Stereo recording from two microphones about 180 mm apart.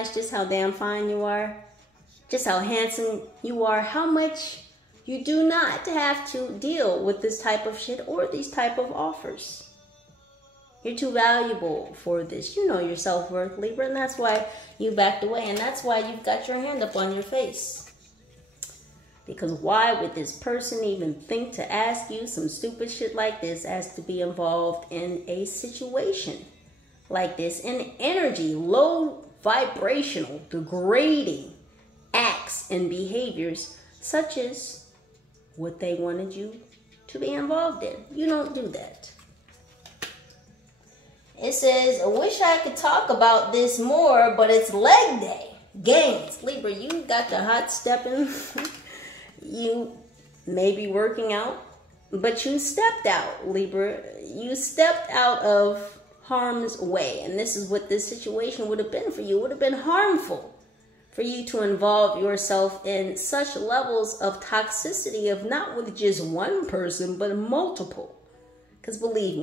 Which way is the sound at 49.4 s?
20° left (ahead or behind).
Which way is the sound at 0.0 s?
20° left (ahead or behind).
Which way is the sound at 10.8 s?
5° left (ahead or behind).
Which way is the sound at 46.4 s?
30° left (ahead or behind).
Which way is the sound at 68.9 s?
15° left (ahead or behind).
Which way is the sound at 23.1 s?
10° left (ahead or behind).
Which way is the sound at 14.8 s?
30° left (ahead or behind).